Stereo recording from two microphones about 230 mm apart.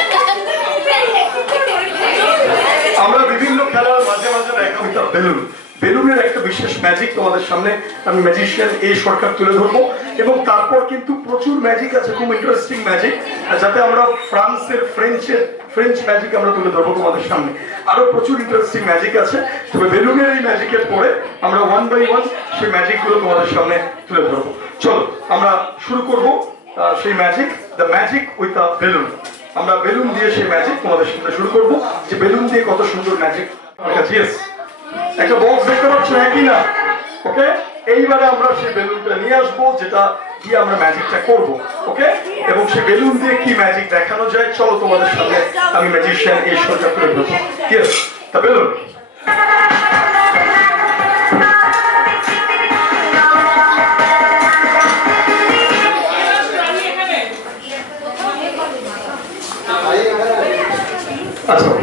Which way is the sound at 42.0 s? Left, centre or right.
Centre.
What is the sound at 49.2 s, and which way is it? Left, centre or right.
Music, centre.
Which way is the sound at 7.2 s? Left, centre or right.
Centre.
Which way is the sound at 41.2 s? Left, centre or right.
Right.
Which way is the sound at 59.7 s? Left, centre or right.
Centre.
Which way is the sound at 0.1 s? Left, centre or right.
Centre.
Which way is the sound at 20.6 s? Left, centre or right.
Centre.